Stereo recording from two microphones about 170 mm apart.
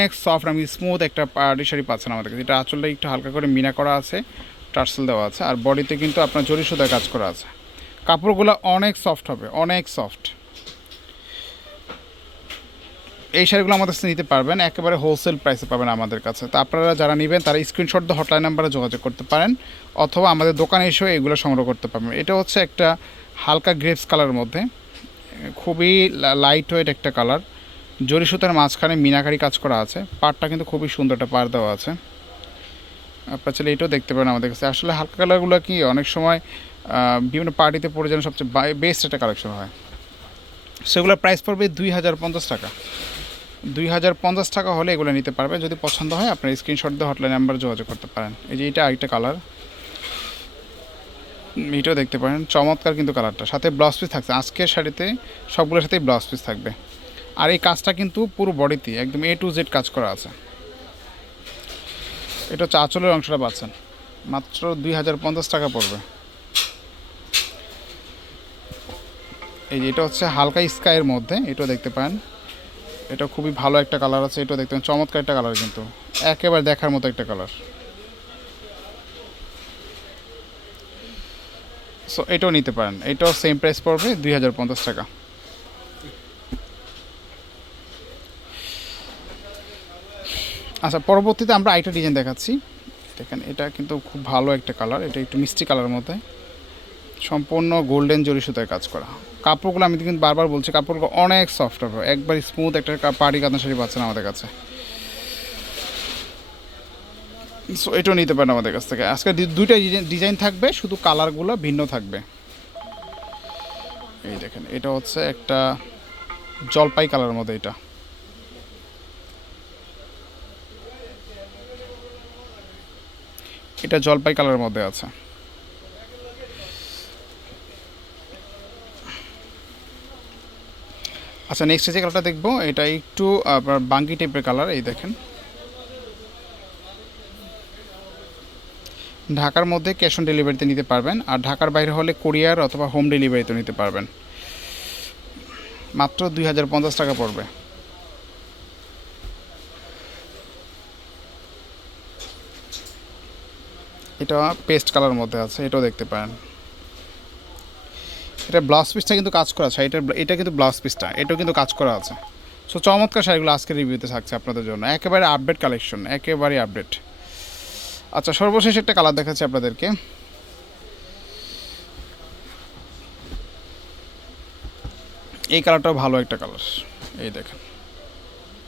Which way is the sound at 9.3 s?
5° left (ahead or behind).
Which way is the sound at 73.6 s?
15° right (ahead or behind).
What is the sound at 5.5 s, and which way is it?
Speech, 10° right (ahead or behind).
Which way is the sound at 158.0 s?
20° right (ahead or behind).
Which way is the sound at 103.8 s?
Centre (ahead or behind).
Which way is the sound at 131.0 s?
15° right (ahead or behind).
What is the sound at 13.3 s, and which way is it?
Speech, 15° right (ahead or behind).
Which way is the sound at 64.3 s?
20° right (ahead or behind).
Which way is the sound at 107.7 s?
15° right (ahead or behind).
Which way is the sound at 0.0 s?
15° right (ahead or behind).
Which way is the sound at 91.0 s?
20° right (ahead or behind).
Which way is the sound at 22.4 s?
15° right (ahead or behind).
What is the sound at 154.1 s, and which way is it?
Speech, 15° right (ahead or behind).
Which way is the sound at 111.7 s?
15° right (ahead or behind).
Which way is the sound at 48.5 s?
10° right (ahead or behind).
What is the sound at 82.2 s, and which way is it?
A man's voice, 15° right (ahead or behind).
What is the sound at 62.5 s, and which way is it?
Speech, 10° right (ahead or behind).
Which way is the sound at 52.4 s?
15° right (ahead or behind).